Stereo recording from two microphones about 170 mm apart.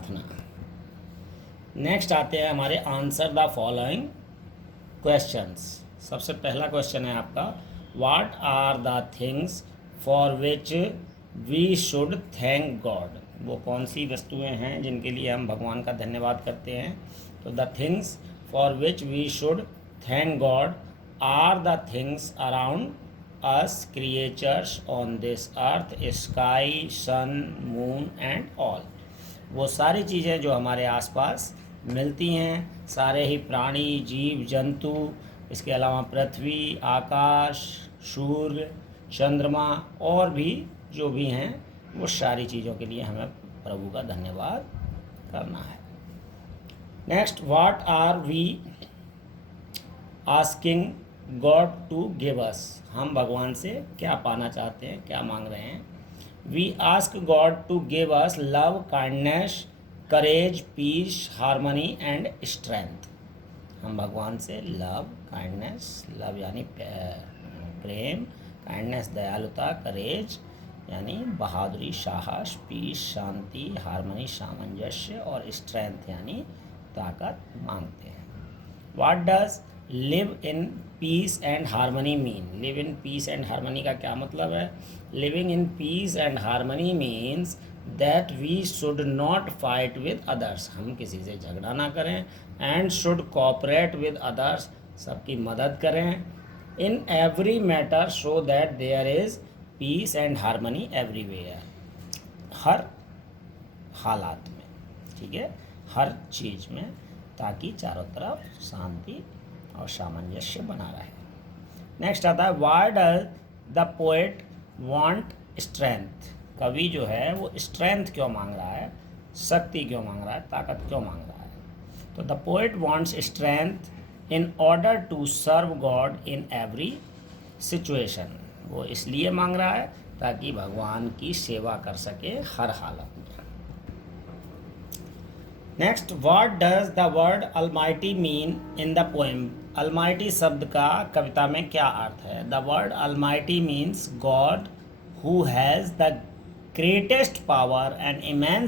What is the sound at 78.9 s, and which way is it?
Speech, 40° right (ahead or behind).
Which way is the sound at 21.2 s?
40° right (ahead or behind).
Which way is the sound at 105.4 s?
40° right (ahead or behind).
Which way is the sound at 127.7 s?
45° right (ahead or behind).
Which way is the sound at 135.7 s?
40° right (ahead or behind).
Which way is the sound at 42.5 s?
40° right (ahead or behind).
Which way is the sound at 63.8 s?
45° right (ahead or behind).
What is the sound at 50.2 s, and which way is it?
Speech, 45° right (ahead or behind).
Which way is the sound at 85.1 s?
45° right (ahead or behind).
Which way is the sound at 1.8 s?
45° right (ahead or behind).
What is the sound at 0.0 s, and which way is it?
Speech, 50° right (ahead or behind).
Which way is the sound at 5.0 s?
45° right (ahead or behind).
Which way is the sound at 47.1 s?
45° right (ahead or behind).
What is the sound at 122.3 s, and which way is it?
Speech, 40° right (ahead or behind).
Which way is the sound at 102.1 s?
40° right (ahead or behind).